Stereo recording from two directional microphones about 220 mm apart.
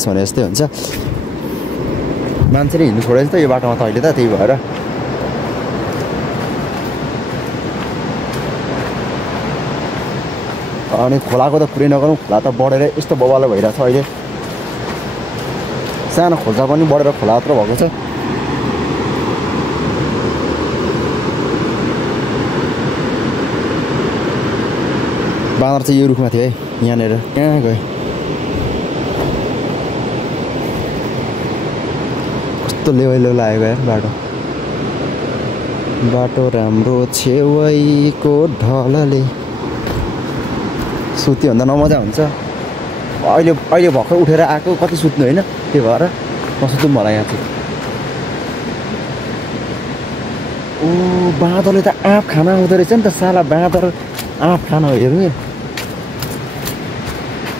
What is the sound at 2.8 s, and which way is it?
Speech, centre (ahead or behind).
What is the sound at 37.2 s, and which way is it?
Speech, 25° left (ahead or behind).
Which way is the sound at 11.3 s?
10° right (ahead or behind).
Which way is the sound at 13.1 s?
10° right (ahead or behind).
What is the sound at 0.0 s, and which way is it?
Speech, 20° left (ahead or behind).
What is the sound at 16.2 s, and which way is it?
Speech, 5° right (ahead or behind).